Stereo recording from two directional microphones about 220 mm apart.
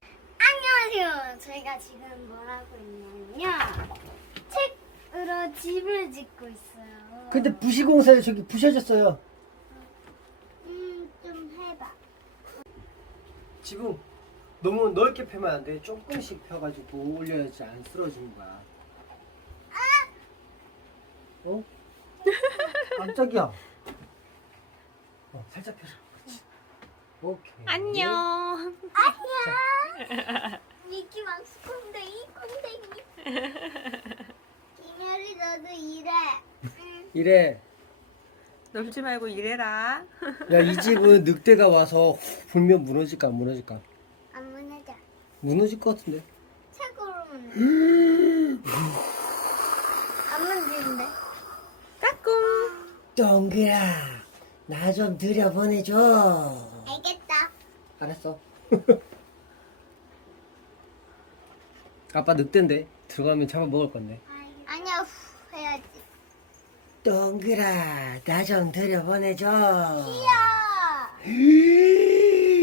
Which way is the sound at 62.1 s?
45° left (ahead or behind).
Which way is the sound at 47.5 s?
45° left (ahead or behind).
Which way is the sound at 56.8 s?
30° right (ahead or behind).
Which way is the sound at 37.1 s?
45° left (ahead or behind).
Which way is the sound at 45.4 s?
45° left (ahead or behind).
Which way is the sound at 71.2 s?
30° left (ahead or behind).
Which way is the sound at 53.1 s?
40° left (ahead or behind).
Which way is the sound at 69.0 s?
40° left (ahead or behind).